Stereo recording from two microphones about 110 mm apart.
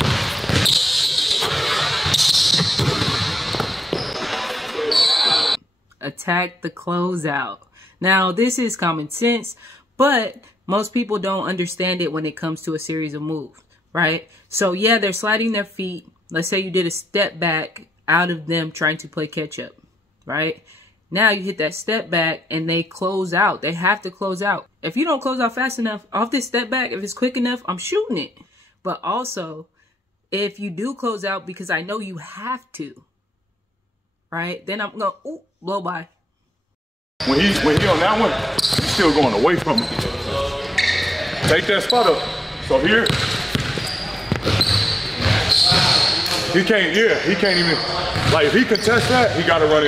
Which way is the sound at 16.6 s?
25° right (ahead or behind).